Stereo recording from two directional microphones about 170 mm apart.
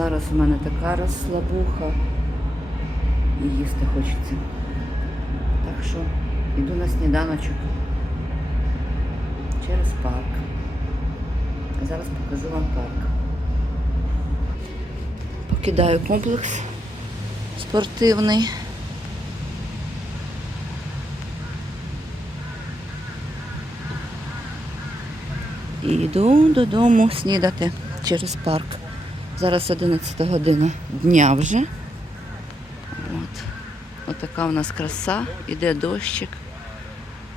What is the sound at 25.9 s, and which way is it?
Speech, 40° right (ahead or behind).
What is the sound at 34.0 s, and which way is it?
Speech, 10° left (ahead or behind).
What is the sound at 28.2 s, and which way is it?
Speech, 35° right (ahead or behind).